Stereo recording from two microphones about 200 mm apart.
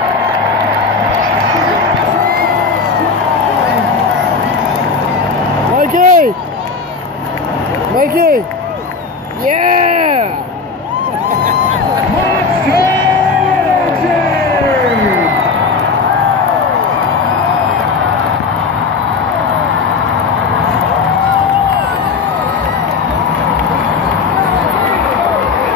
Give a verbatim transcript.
Mikey! Mikey! Yeah!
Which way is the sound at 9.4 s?
40° right (ahead or behind).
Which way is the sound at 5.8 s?
40° right (ahead or behind).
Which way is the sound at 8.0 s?
45° right (ahead or behind).